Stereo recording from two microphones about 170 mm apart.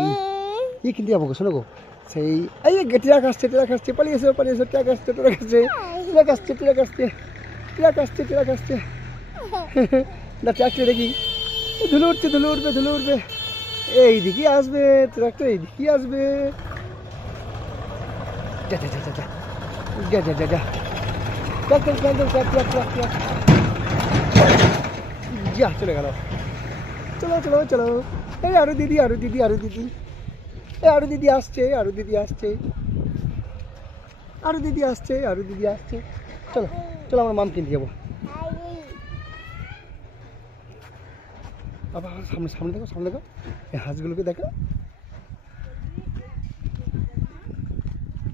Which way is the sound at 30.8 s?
5° left (ahead or behind).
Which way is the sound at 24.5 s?
75° right (ahead or behind).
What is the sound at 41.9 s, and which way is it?
Speech, 10° left (ahead or behind).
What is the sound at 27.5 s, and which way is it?
Speech, 15° left (ahead or behind).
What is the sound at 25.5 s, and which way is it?
Speech, 10° left (ahead or behind).